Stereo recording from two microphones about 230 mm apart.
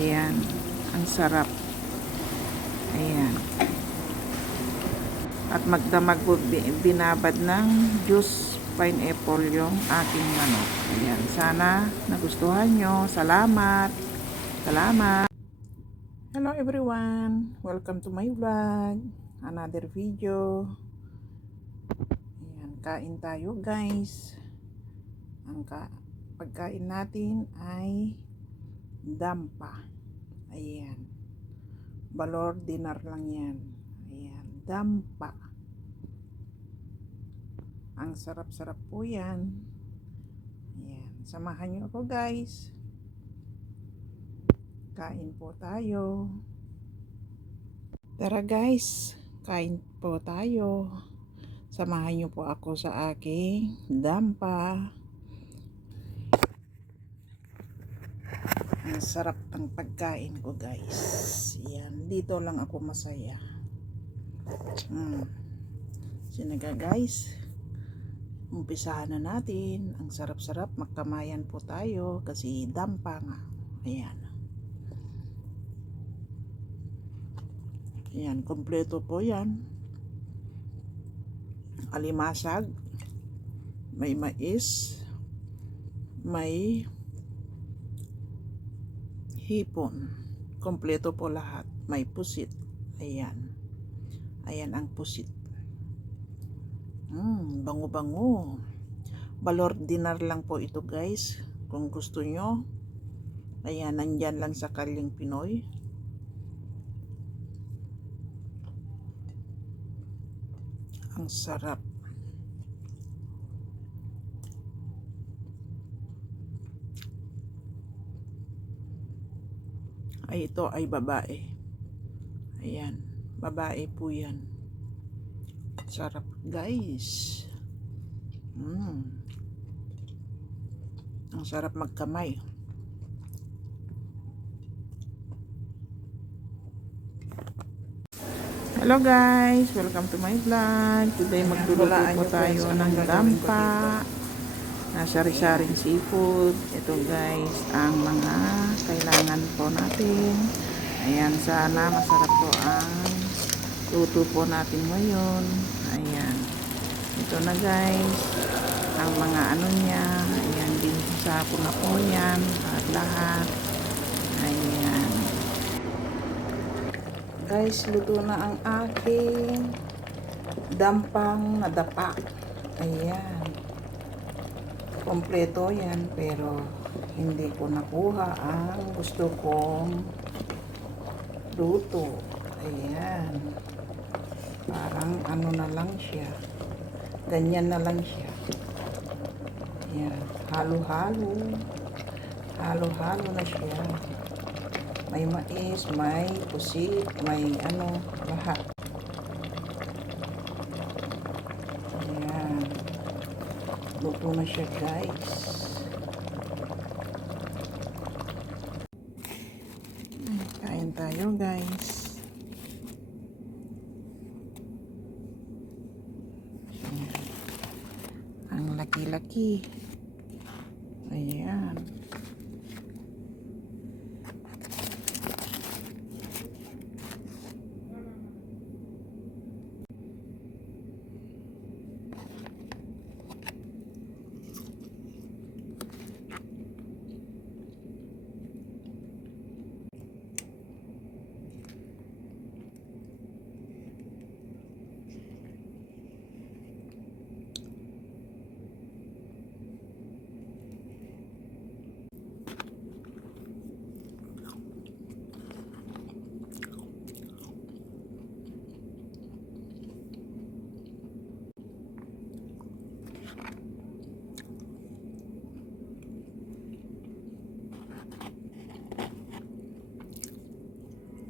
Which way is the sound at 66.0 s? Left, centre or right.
Centre.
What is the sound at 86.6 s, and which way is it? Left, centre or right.
Speech, centre.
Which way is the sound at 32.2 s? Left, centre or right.
Centre.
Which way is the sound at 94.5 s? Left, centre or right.
Centre.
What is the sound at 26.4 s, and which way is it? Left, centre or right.
Speech, centre.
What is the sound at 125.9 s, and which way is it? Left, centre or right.
A woman's voice, centre.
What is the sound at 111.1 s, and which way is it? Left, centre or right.
Speech, centre.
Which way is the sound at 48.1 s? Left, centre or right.
Right.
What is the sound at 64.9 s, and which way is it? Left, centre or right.
Speech, left.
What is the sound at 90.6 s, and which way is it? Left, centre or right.
Speech, centre.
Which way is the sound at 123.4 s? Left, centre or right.
Centre.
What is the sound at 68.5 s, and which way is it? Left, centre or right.
Speech, centre.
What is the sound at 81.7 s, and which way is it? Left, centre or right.
Speech, centre.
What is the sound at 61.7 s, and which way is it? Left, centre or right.
Speech, centre.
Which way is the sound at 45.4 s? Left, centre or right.
Centre.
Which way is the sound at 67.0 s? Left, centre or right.
Centre.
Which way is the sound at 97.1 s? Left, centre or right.
Centre.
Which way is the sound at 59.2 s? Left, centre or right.
Centre.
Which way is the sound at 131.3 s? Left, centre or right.
Centre.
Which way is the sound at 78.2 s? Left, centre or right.
Centre.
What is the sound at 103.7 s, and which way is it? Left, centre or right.
Speech, centre.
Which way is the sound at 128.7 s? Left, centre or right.
Centre.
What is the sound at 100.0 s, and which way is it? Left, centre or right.
Speech, centre.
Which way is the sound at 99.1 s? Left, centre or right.
Centre.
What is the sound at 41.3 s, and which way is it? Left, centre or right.
Speech, centre.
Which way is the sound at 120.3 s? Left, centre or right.
Centre.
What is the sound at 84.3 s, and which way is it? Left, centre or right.
Speech, centre.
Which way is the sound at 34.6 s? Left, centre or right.
Centre.